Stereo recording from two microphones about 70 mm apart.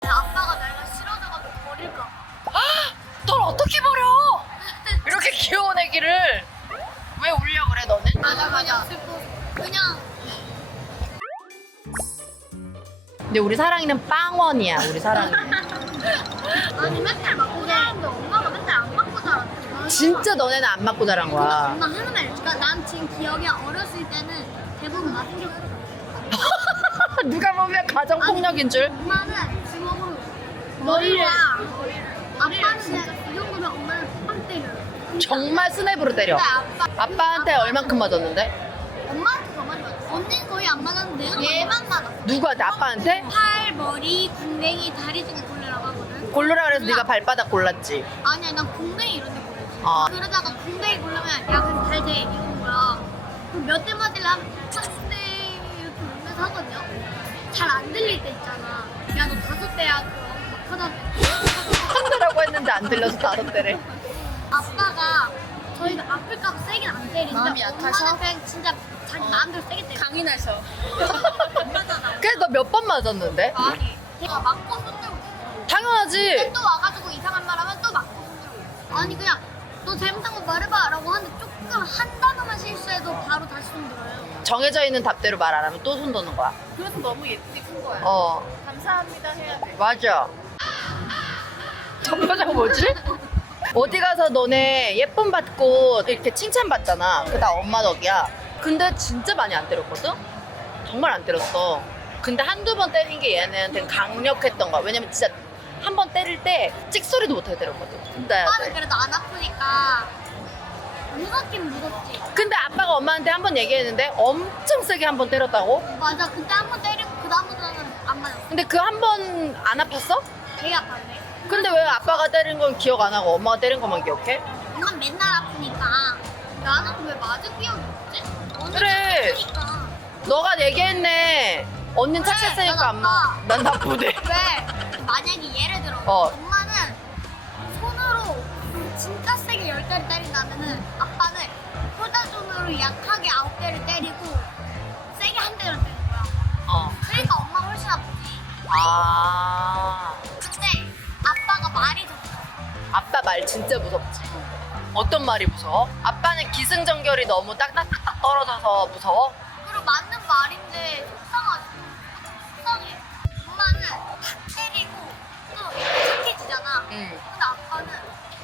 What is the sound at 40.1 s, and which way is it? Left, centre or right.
Speech, centre.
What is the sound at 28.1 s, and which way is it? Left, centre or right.
Speech, centre.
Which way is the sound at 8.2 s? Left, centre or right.
Centre.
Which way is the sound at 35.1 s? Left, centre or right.
Centre.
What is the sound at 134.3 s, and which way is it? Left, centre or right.
A woman's voice, centre.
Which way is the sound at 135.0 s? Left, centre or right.
Centre.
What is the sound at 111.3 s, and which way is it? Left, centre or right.
Speech, centre.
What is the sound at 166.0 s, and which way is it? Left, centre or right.
Music, centre.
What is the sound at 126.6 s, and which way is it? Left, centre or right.
Speech, centre.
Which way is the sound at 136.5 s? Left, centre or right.
Left.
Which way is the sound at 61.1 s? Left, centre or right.
Centre.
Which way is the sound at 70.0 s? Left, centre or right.
Right.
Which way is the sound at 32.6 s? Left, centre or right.
Centre.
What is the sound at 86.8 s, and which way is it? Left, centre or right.
Speech, right.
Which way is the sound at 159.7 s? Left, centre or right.
Centre.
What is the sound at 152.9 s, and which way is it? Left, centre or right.
Speech, centre.